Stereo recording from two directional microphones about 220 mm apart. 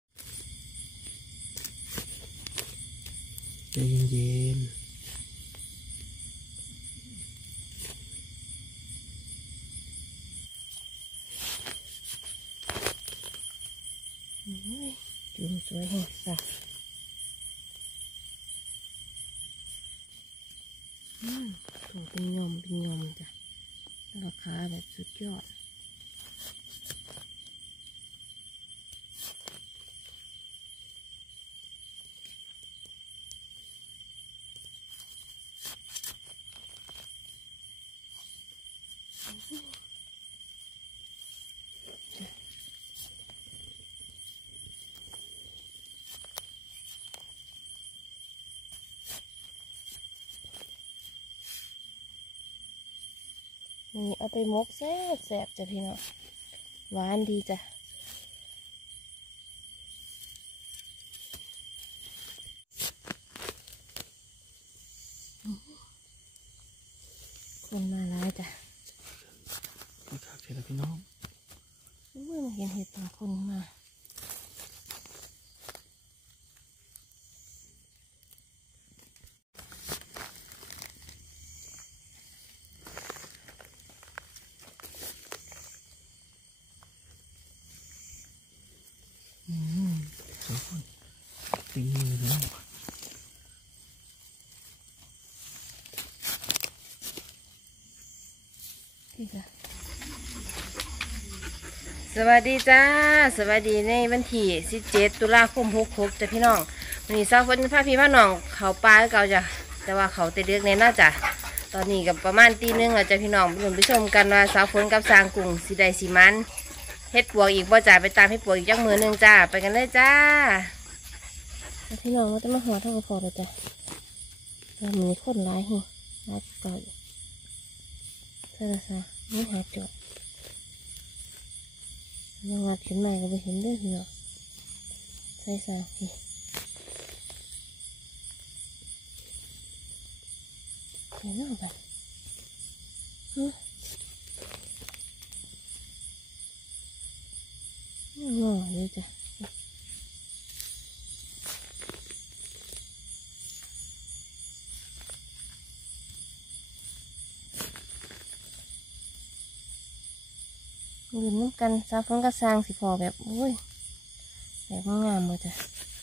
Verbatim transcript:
ใจเย็นๆจุ่มสวยแห่งสักถูกเป็นยมเป็นยมจ้ะราคาแบบสุดยอดนี่เอาไปมกแซ่บแซ่บจ้ะพี่น้องหวานดีจ้ะคนมาแล้วจ้ะก็ขาดเสร็จแล้วพี่น้องเมื่อมาเห็นเห็ดบางคนมาตีมือแล้วสวัสดีจ้าสวัสดีในวันที่สิบเจ็ดตุลาคมหกหกจ้ะพี่น้องวันนี้สาวฝนพาพี่พาน้องเขาปลาเก่าจ้ะแต่ว่าเขาเตะเลือกในน่าจ้ะตอนนี้กับประมาณตีนึงอ่ะจ้ะพี่น้องไปชมกันว่าสาวฝนกับสางกุ้งสีใดสีมันเฮ็ดปวกอีกบ่จ่าไปตามเฮ็ดปวกอีกจักมือนึงจ้าไปกันเลยจ้าพี่น้องมันจะมาหัวเท่ากับพอเลยจ้ะเรามีคนร้ายหัวร้ายก่อนใช่ใช่ไม่หาจบยังงัดขึ้นมาก็ไปเห็นด้วยเนาะใช่ใช่พี่เห็นหน้าแบบงอเลยจ้ะยืนน้ำกันสาวฝนกระซางสิพอแบบโอ้ยแบบงามเลยจ้ะ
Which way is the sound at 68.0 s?
40° left (ahead or behind).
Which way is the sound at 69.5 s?
15° left (ahead or behind).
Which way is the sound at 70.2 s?
Centre (ahead or behind).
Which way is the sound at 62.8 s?
20° left (ahead or behind).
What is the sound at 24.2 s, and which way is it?
Speech, 40° left (ahead or behind).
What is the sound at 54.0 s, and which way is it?
Speech, 35° left (ahead or behind).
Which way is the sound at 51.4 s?
15° left (ahead or behind).